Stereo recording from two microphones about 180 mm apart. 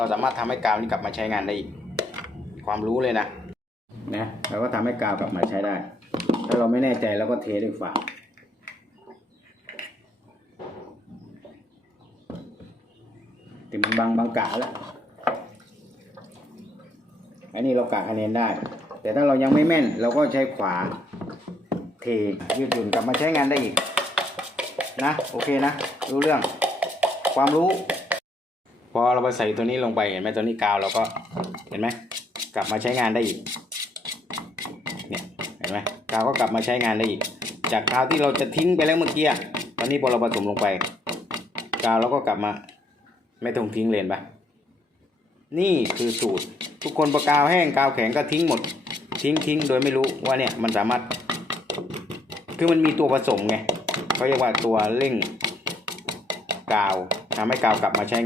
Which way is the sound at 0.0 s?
5° right (ahead or behind).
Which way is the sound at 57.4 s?
10° right (ahead or behind).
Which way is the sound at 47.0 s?
10° right (ahead or behind).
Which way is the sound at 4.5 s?
10° right (ahead or behind).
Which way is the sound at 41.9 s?
10° right (ahead or behind).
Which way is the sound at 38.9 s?
10° right (ahead or behind).